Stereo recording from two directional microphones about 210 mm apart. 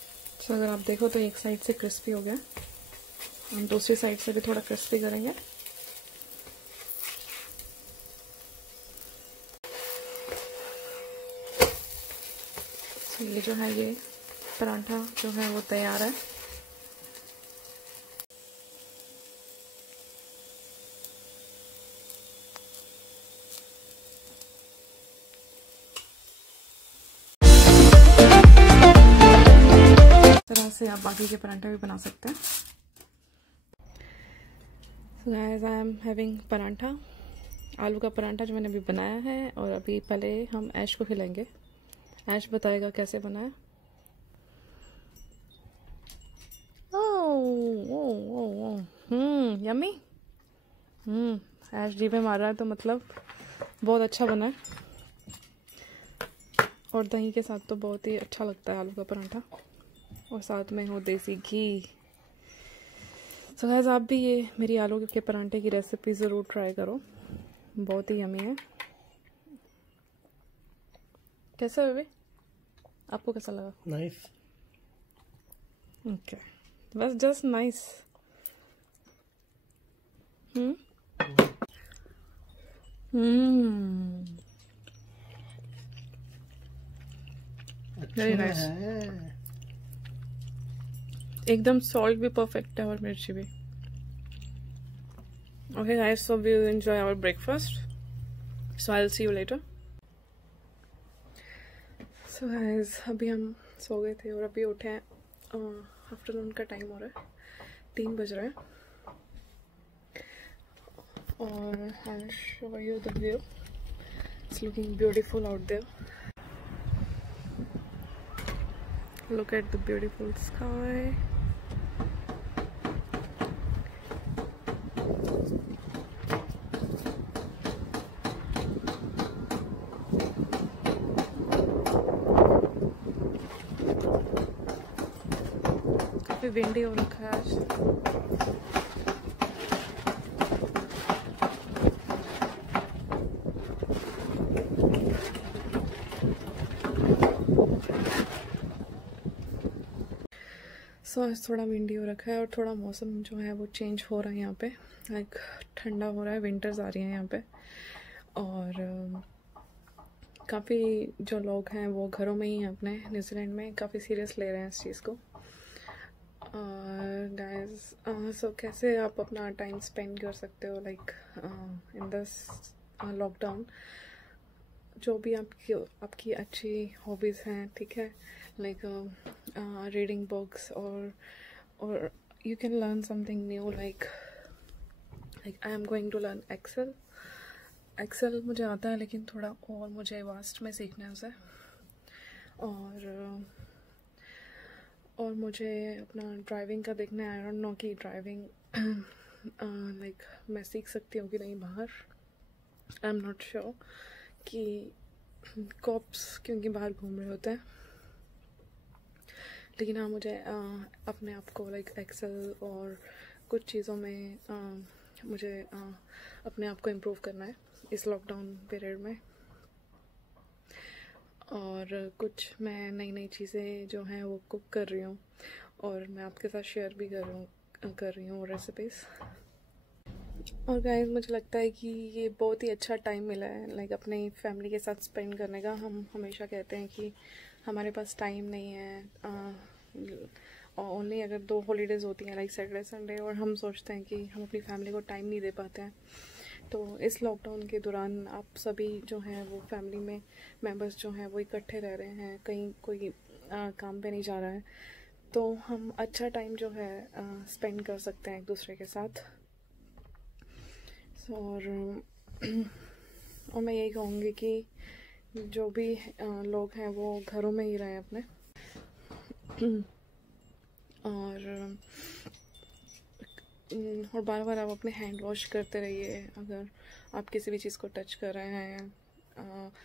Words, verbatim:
तो अगर आप देखो तो एक साइड से क्रिस्पी हो गया, हम दूसरी साइड से भी थोड़ा क्रिस्पी करेंगे। तो ये जो है ये पराठा जो है वो तैयार है। तरह से आप बाकी के पराठे भी बना सकते हैं। So guys, I am having paratha, आलू का पराठा जो मैंने अभी बनाया है, और अभी पहले हम ऐश को खिलाएंगे। ऐश बताएगा कैसे बनाया। हम्म यम्मी। हम्म ऐश जी पे मार रहा है तो मतलब बहुत अच्छा बना है, और दही के साथ तो बहुत ही अच्छा लगता है आलू का पराठा, और साथ में हो देसी घी। तो गाइस आप भी ये मेरी आलू के पराठे की रेसिपी ज़रूर ट्राई करो, बहुत ही यम्मी है। कैसा है, आपको कैसा लगा? नाइस। ओके, बस जस्ट नाइस। हम्म हम्म वेरी नाइस। एकदम सॉल्ट भी परफेक्ट है और मिर्ची भी। Okay guys, so we will enjoy our breakfast, so I will see you later. So guys अभी हम सो गए थे और अभी उठे हैं, आफ्टरनून का टाइम हो रहा है, तीन बज रहा है। और I will show you the view, it's looking beautiful out there. Look at the beautiful sky. काफी विंडी हो रखा है आज। सो आज थोड़ा विंडी हो रखा है और थोड़ा मौसम जो है वो चेंज हो रहा है यहाँ पे, लाइक ठंडा हो रहा है, विंटर्स आ रही हैं यहाँ पे। और काफ़ी जो लोग हैं वो घरों में ही अपने न्यूजीलैंड में काफ़ी सीरियस ले रहे हैं इस चीज़ को। और गाइस सो कैसे आप अपना टाइम स्पेंड कर सकते हो लाइक इन दिस लॉकडाउन, जो भी आपकी आपकी अच्छी हॉबीज़ हैं, ठीक है, like uh, uh, reading books or or you can learn something new, like like I am going to learn Excel. Excel मुझे आता है लेकिन थोड़ा और मुझे वास्ट में सीखना है उसे, और और मुझे अपना ड्राइविंग का देखना है। आई डोंट नो कि ड्राइविंग लाइक मैं सीख सकती हूँ कि नहीं बाहर, आई एम नॉट श्योर कि कॉप्स क्योंकि बाहर घूम रहे होते हैं। लेकिन हाँ मुझे आ, अपने आप को लाइक एक्सेल और कुछ चीज़ों में आ, मुझे आ, अपने आप को इम्प्रूव करना है इस लॉकडाउन पीरियड में। और कुछ मैं नई नई चीज़ें जो हैं वो कुक कर रही हूँ और मैं आपके साथ शेयर भी कर रही हूँ कर रही हूँ रेसिपीज़। और गाइस मुझे लगता है कि ये बहुत ही अच्छा टाइम मिला है लाइक अपनी फैमिली के साथ स्पेंड करने का। हम हमेशा कहते हैं कि हमारे पास टाइम नहीं है, और ओनली अगर दो हॉलीडेज़ होती हैं लाइक सैटरडे संडे, और हम सोचते हैं कि हम अपनी फैमिली को टाइम नहीं दे पाते हैं। तो इस लॉकडाउन के दौरान आप सभी जो हैं वो फैमिली में मेंबर्स जो हैं वो इकट्ठे रह रहे हैं, कहीं कोई आ, काम पे नहीं जा रहा है, तो हम अच्छा टाइम जो है स्पेंड कर सकते हैं एक दूसरे के साथ। और और मैं यही कहूँगी कि जो भी लोग हैं वो घरों में ही रहें अपने, और और बार बार आप अपने हैंड वॉश करते रहिए अगर आप किसी भी चीज़ को टच कर रहे हैं।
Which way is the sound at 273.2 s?
Centre (ahead or behind).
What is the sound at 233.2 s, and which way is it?
A woman's voice, 5° right (ahead or behind).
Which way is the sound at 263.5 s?
5° right (ahead or behind).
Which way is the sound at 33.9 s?
30° right (ahead or behind).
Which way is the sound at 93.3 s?
5° left (ahead or behind).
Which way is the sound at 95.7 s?
5° left (ahead or behind).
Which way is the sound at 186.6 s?
5° left (ahead or behind).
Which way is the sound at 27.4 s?
Centre (ahead or behind).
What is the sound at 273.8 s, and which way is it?
Speech, centre (ahead or behind).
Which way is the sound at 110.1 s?
10° left (ahead or behind).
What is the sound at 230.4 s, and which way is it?
Speech, centre (ahead or behind).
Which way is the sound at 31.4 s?
10° right (ahead or behind).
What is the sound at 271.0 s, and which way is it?
Speech, centre (ahead or behind).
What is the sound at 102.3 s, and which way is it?
Speech, 5° left (ahead or behind).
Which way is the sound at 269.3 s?
5° left (ahead or behind).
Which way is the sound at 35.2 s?
30° right (ahead or behind).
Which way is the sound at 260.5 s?
5° right (ahead or behind).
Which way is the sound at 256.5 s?
5° right (ahead or behind).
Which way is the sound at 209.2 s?
Centre (ahead or behind).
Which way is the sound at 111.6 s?
15° left (ahead or behind).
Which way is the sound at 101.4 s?
5° left (ahead or behind).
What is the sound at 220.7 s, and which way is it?
Speech, 5° right (ahead or behind).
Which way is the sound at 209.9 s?
Centre (ahead or behind).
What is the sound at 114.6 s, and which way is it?
Speech, 15° left (ahead or behind).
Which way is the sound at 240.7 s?
5° right (ahead or behind).